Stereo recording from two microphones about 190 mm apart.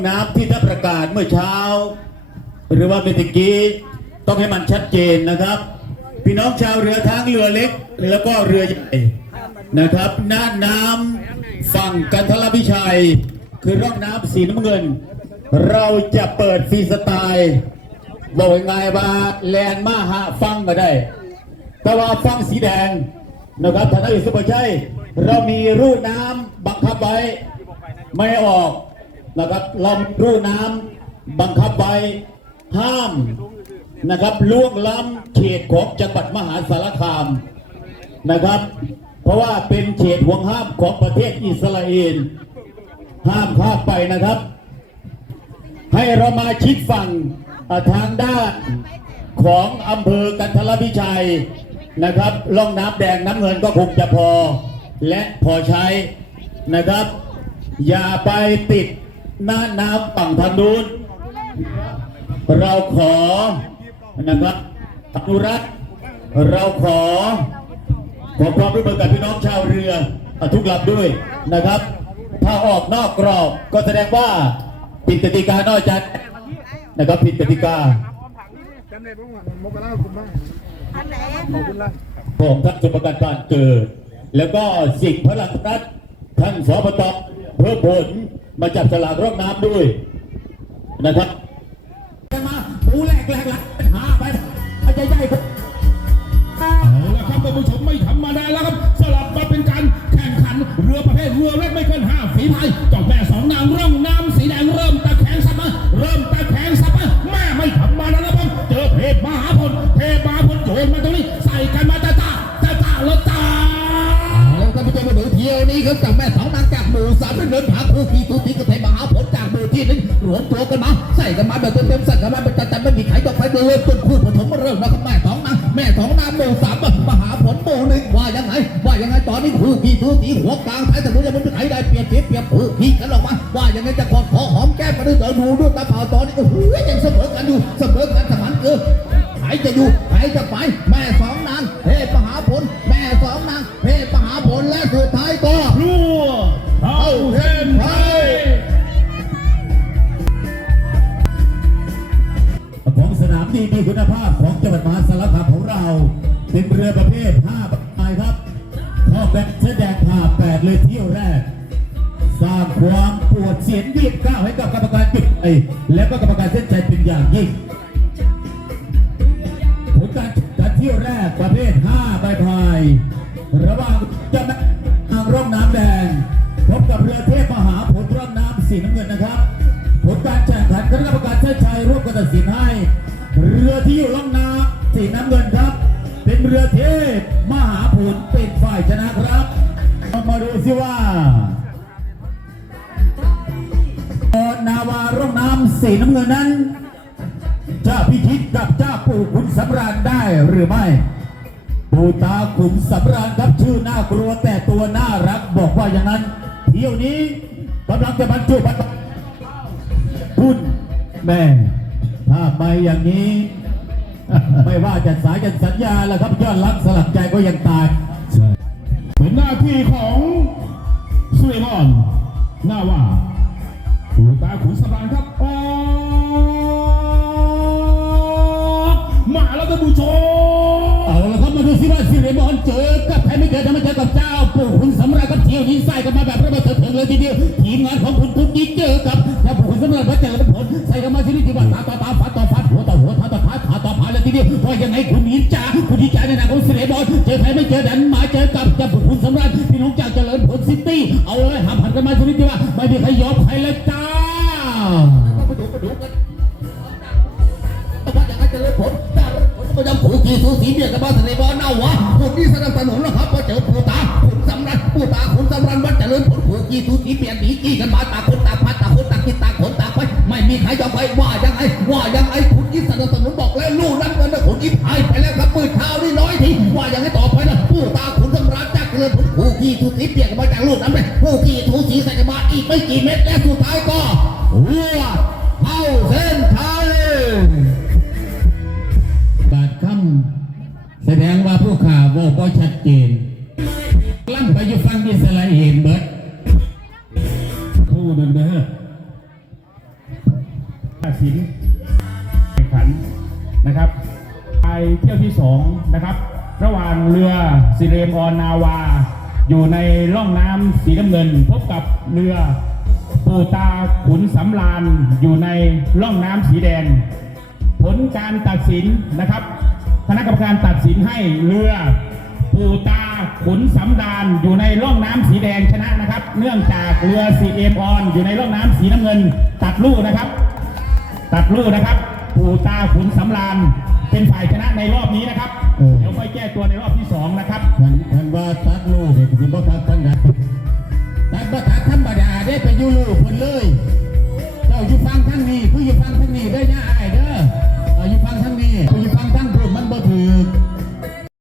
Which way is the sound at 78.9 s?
55° left (ahead or behind).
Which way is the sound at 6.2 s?
55° left (ahead or behind).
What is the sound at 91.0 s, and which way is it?
A man's voice, 25° left (ahead or behind).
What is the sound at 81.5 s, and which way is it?
Speech, 55° left (ahead or behind).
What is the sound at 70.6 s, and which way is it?
A man's voice, 30° left (ahead or behind).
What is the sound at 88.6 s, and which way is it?
A man's voice, 25° left (ahead or behind).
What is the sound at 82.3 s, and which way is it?
A man's voice, 25° left (ahead or behind).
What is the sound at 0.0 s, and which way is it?
A man's voice, 20° left (ahead or behind).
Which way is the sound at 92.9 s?
45° left (ahead or behind).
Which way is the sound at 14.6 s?
30° left (ahead or behind).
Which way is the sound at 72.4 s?
25° left (ahead or behind).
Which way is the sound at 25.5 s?
15° left (ahead or behind).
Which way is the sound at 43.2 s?
30° left (ahead or behind).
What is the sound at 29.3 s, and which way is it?
A man's voice, 30° left (ahead or behind).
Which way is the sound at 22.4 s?
25° left (ahead or behind).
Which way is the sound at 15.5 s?
15° left (ahead or behind).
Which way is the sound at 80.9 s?
65° left (ahead or behind).